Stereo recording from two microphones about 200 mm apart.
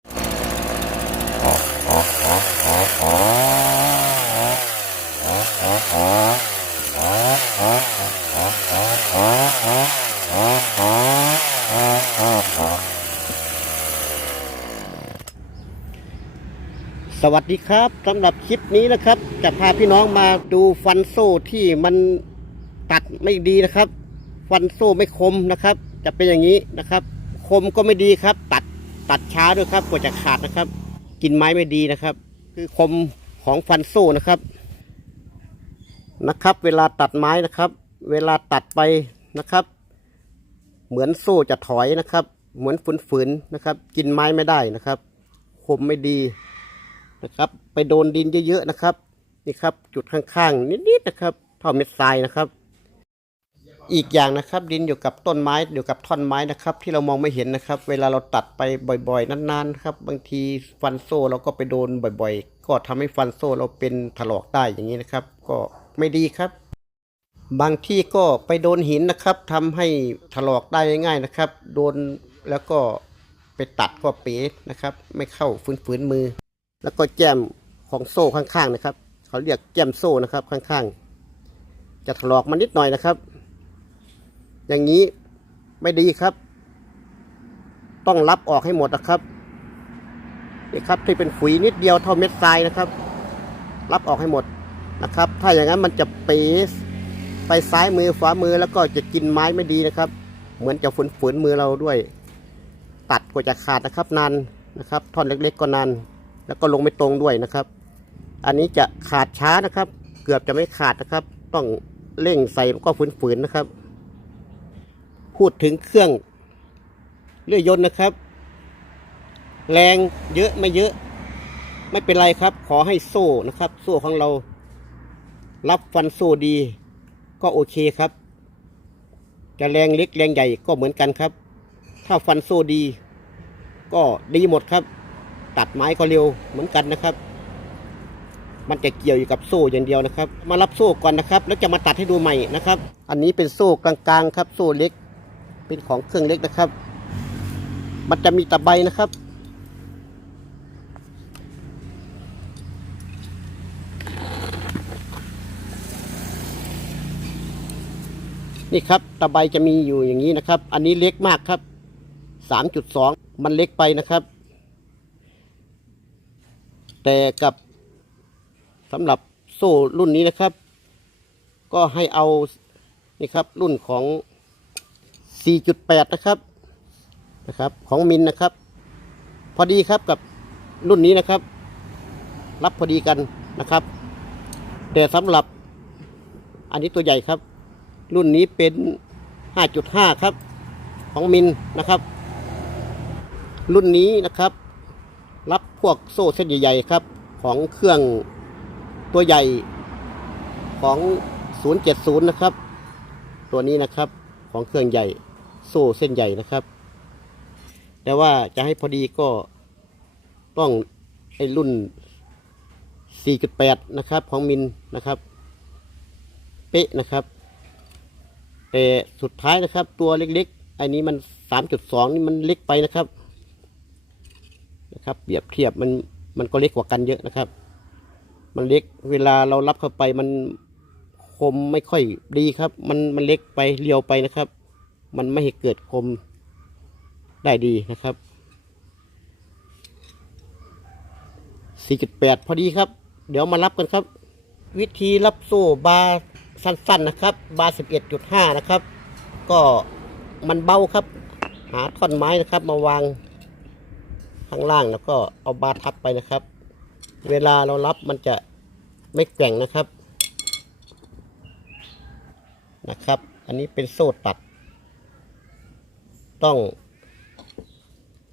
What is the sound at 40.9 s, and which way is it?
Speech, 10° left (ahead or behind).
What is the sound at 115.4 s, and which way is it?
Speech, 30° left (ahead or behind).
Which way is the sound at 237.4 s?
30° left (ahead or behind).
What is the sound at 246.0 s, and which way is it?
Speech, 30° left (ahead or behind).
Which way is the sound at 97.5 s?
15° left (ahead or behind).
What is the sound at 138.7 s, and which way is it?
Speech, 35° left (ahead or behind).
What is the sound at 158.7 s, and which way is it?
Speech, 25° left (ahead or behind).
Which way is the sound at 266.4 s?
30° left (ahead or behind).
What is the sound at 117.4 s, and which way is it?
Speech, 30° left (ahead or behind).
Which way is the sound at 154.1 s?
25° left (ahead or behind).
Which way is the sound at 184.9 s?
25° left (ahead or behind).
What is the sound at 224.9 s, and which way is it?
Speech, 25° left (ahead or behind).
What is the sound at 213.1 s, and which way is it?
A man's voice, 25° left (ahead or behind).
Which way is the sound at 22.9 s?
45° left (ahead or behind).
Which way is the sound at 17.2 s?
40° left (ahead or behind).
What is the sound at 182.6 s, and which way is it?
Speech, 25° left (ahead or behind).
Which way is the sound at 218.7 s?
30° left (ahead or behind).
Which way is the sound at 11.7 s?
25° left (ahead or behind).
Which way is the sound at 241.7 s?
25° left (ahead or behind).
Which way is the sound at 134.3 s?
35° left (ahead or behind).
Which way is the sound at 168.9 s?
25° left (ahead or behind).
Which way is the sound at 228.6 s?
25° left (ahead or behind).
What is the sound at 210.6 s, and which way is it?
A man's voice, 25° left (ahead or behind).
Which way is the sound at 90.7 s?
15° left (ahead or behind).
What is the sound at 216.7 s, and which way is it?
A man's voice, 25° left (ahead or behind).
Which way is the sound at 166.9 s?
25° left (ahead or behind).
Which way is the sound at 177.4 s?
20° left (ahead or behind).